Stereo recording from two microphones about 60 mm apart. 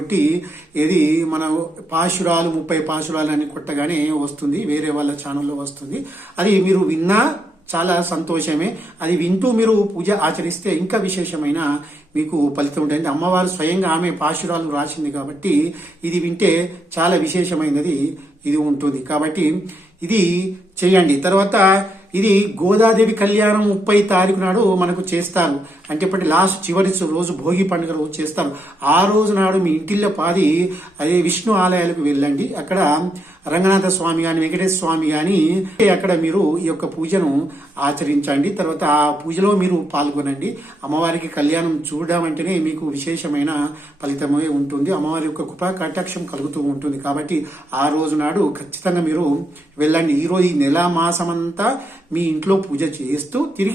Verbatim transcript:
కాబట్టి ఇది మన పాశురాలు ముప్పై పాశురాలు అని కొట్టగానే వస్తుంది, వేరే వాళ్ళ ఛానల్లో వస్తుంది. అది మీరు విన్నా చాలా సంతోషమే. అది వింటూ మీరు పూజ ఆచరిస్తే ఇంకా విశేషమైన మీకు ఫలితం ఉంటుంది. అమ్మవారు స్వయంగా ఆమె పాశురాలు రాసింది కాబట్టి ఇది వింటే చాలా విశేషమైనది ఇది ఉంటుంది. కాబట్టి ఇది చేయండి. తర్వాత ఇది గోదాదేవి కళ్యాణం ముప్పై తారీఖు నాడు మనకు చేస్తారు. అంటే ఇప్పటి లాస్ట్ చివరి రోజు భోగి పండుగ రోజు చేస్తారు. ఆ రోజు నాడు మీ ఇంటిల్లో పాది అదే విష్ణు ఆలయాలకు వెళ్ళండి. అక్కడ రంగనాథ స్వామి గాని వెంకటేశ్వర స్వామి గాని అక్కడ మీరు ఈ యొక్క పూజను ఆచరించండి. తర్వాత ఆ పూజలో మీరు పాల్గొనండి. అమ్మవారికి కళ్యాణం చూడడం అంటేనే మీకు విశేషమైన ఫలితమే ఉంటుంది. అమ్మవారి యొక్క కృపా కటాక్షం కలుగుతూ ఉంటుంది. కాబట్టి ఆ రోజు నాడు ఖచ్చితంగా మీరు వెళ్ళండి. ఈ రోజు ఈ నెల మాసం అంతా మీ ఇంట్లో పూజ చేస్తూ తిరిగి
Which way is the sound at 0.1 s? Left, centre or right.
Right.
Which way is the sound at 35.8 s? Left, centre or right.
Right.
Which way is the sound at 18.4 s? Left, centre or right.
Right.